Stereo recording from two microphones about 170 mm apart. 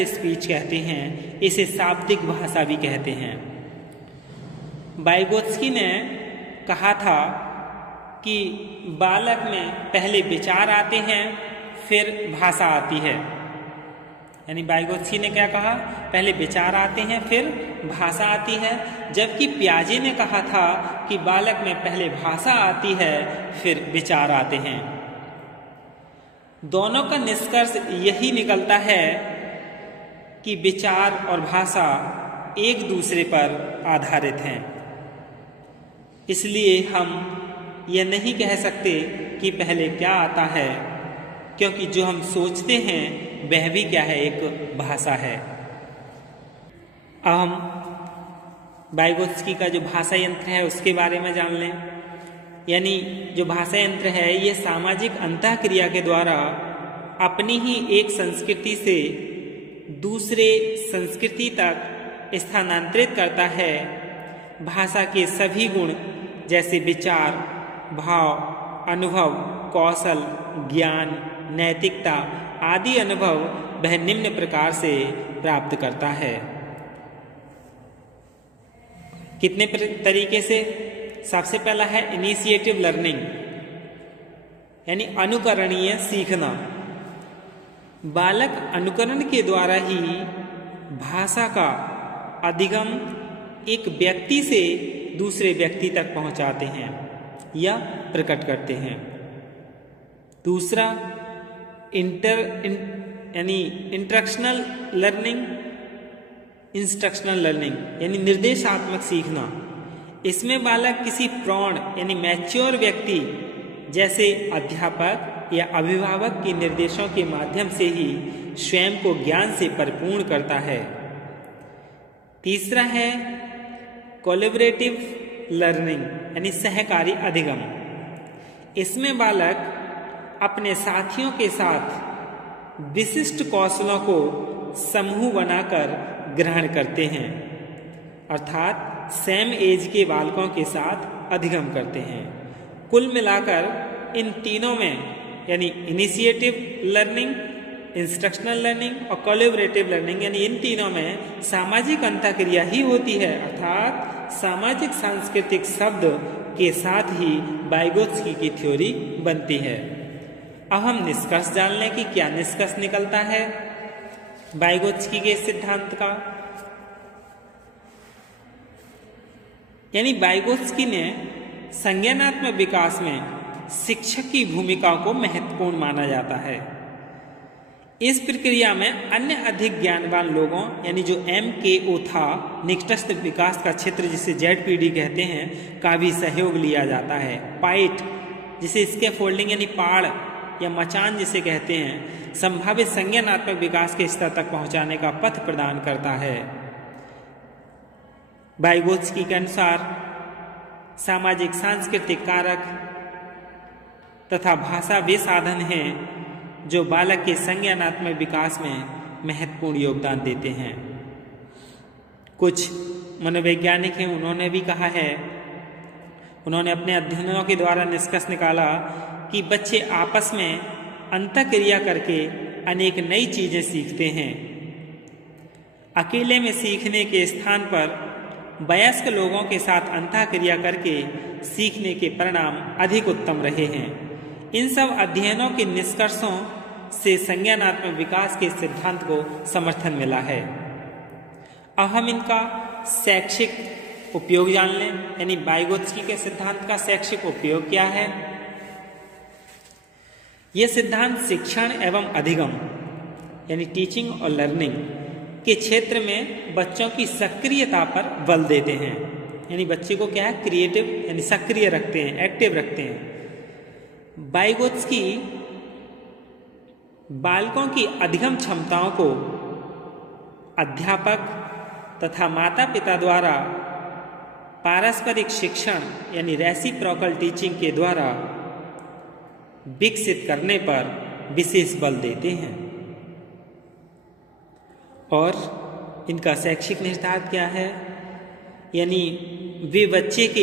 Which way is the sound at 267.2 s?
40° right (ahead or behind).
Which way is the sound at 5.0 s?
40° right (ahead or behind).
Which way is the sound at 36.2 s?
40° right (ahead or behind).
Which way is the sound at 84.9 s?
35° right (ahead or behind).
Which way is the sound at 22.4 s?
40° right (ahead or behind).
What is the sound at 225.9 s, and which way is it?
A woman's voice, 45° right (ahead or behind).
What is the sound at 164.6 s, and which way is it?
A man's voice, 35° right (ahead or behind).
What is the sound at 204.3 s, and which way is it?
A man's voice, 40° right (ahead or behind).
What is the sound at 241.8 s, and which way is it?
A woman's voice, 40° right (ahead or behind).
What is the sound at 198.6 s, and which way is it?
A man's voice, 45° right (ahead or behind).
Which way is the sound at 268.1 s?
40° right (ahead or behind).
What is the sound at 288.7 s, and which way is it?
Mantra, 45° right (ahead or behind).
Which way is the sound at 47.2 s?
40° right (ahead or behind).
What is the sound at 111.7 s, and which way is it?
A man's voice, 40° right (ahead or behind).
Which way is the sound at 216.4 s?
40° right (ahead or behind).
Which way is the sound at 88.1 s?
40° right (ahead or behind).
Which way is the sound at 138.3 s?
40° right (ahead or behind).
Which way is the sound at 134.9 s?
40° right (ahead or behind).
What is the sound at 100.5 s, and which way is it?
A man's voice, 40° right (ahead or behind).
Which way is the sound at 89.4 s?
40° right (ahead or behind).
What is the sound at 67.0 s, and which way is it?
A man's voice, 40° right (ahead or behind).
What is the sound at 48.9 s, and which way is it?
Mantra, 35° right (ahead or behind).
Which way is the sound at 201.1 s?
40° right (ahead or behind).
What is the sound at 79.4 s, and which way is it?
A man's voice, 35° right (ahead or behind).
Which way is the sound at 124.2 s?
40° right (ahead or behind).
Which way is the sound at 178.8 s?
40° right (ahead or behind).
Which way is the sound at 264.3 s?
40° right (ahead or behind).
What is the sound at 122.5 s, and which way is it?
A man's voice, 40° right (ahead or behind).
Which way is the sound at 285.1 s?
45° right (ahead or behind).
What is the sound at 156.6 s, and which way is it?
A man's voice, 40° right (ahead or behind).